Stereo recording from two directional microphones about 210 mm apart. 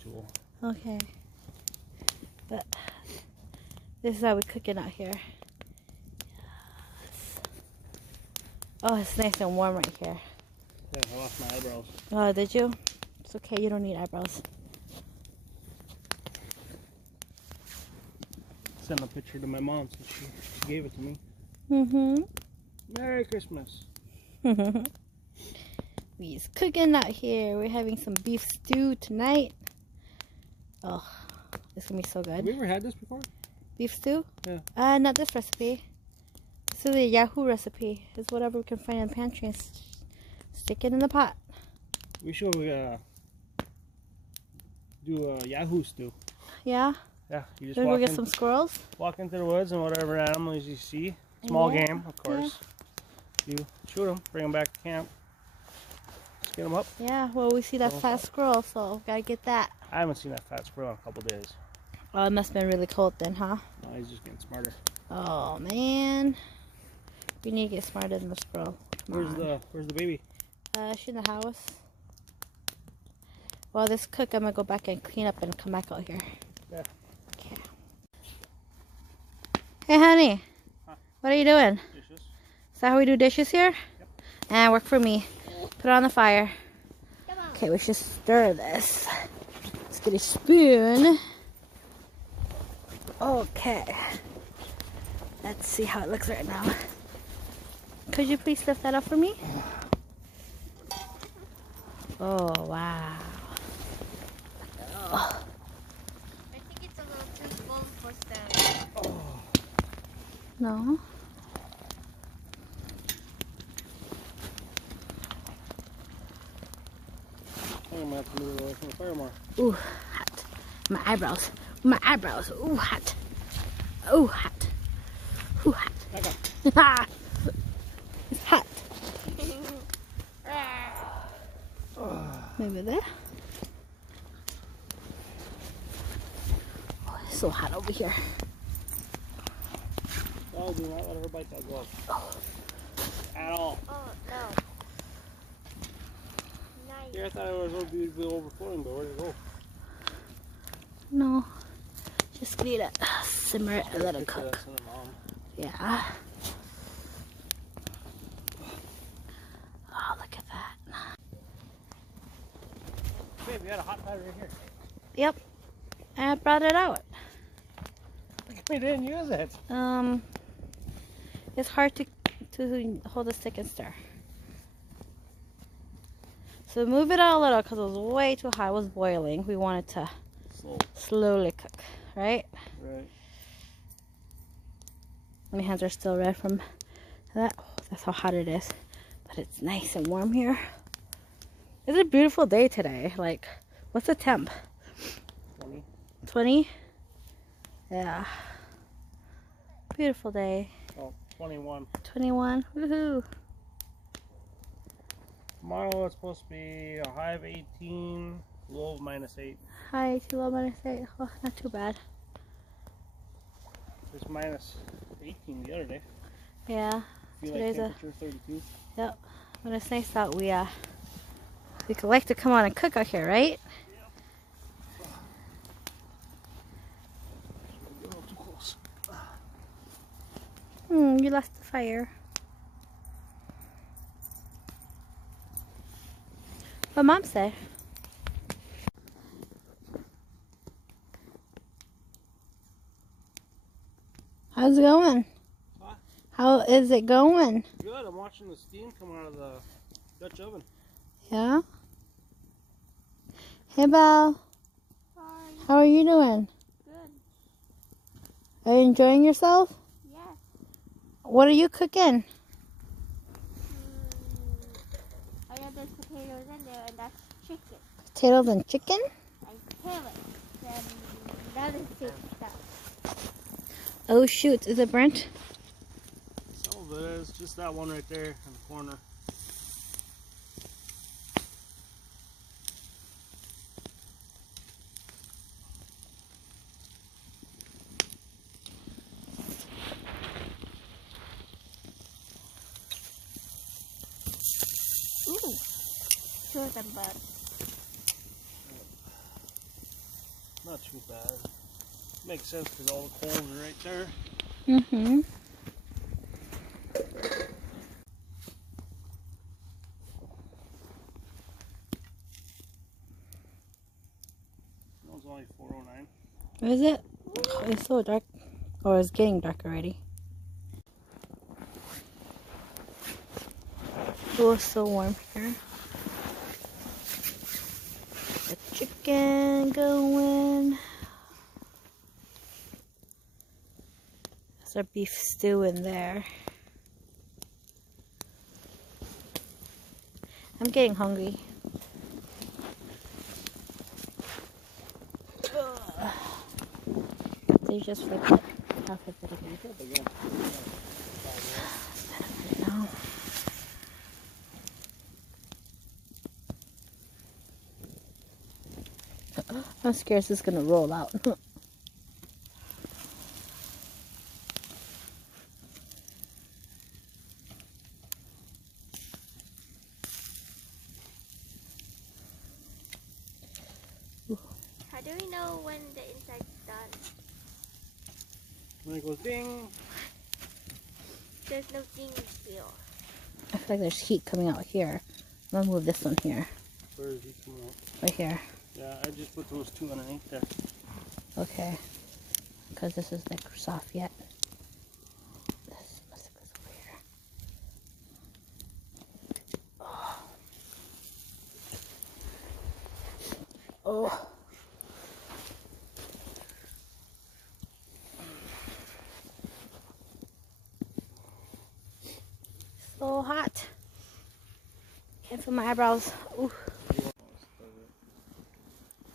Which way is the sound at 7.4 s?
5° left (ahead or behind).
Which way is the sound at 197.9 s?
5° left (ahead or behind).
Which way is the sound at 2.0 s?
15° right (ahead or behind).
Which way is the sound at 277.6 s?
5° right (ahead or behind).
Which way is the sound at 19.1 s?
40° left (ahead or behind).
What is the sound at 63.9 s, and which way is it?
Speech, 50° left (ahead or behind).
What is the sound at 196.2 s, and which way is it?
Speech, 5° left (ahead or behind).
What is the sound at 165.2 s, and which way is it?
Speech, 5° left (ahead or behind).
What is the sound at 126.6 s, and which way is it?
Speech, 15° left (ahead or behind).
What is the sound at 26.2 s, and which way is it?
A woman's voice, 15° right (ahead or behind).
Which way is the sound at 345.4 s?
10° right (ahead or behind).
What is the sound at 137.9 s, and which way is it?
Speech, 20° left (ahead or behind).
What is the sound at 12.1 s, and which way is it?
Speech, 20° right (ahead or behind).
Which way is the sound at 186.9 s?
Centre (ahead or behind).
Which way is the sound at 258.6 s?
20° left (ahead or behind).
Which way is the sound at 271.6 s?
30° left (ahead or behind).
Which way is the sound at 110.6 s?
15° left (ahead or behind).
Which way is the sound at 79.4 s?
20° right (ahead or behind).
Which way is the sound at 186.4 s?
5° right (ahead or behind).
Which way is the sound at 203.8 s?
15° right (ahead or behind).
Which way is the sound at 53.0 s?
45° right (ahead or behind).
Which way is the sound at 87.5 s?
15° left (ahead or behind).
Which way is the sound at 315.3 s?
Centre (ahead or behind).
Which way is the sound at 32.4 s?
50° left (ahead or behind).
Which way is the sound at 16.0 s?
Centre (ahead or behind).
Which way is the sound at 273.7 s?
5° right (ahead or behind).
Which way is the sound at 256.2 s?
20° left (ahead or behind).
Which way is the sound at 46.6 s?
10° right (ahead or behind).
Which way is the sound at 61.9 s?
20° right (ahead or behind).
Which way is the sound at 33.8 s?
20° right (ahead or behind).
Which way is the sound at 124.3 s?
5° left (ahead or behind).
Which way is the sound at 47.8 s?
10° right (ahead or behind).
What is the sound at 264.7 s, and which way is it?
Bird, 35° left (ahead or behind).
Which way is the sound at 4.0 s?
10° right (ahead or behind).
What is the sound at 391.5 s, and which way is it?
Speech, 20° left (ahead or behind).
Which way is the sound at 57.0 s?
25° right (ahead or behind).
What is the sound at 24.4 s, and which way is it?
Speech, 20° right (ahead or behind).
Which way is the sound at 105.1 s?
20° left (ahead or behind).